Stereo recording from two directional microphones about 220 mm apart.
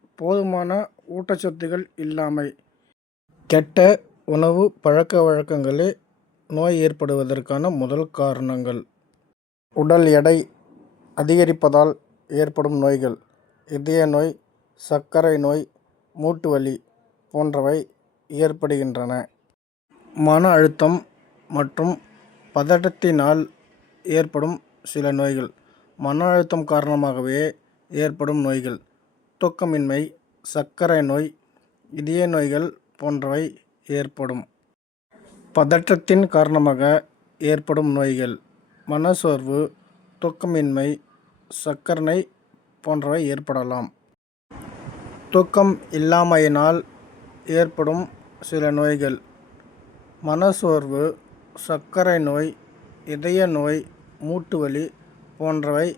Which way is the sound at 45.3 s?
20° left (ahead or behind).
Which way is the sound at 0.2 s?
15° left (ahead or behind).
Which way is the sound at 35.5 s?
25° left (ahead or behind).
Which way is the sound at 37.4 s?
25° left (ahead or behind).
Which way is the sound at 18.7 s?
20° left (ahead or behind).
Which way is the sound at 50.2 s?
15° left (ahead or behind).